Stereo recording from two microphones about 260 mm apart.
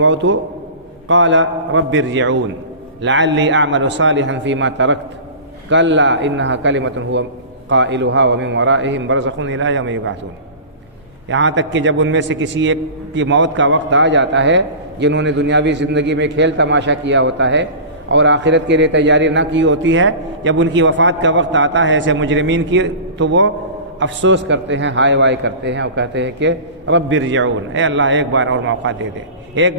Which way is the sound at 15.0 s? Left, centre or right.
Right.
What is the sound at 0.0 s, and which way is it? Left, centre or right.
A man's voice, right.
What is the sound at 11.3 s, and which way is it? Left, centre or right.
A man's voice, right.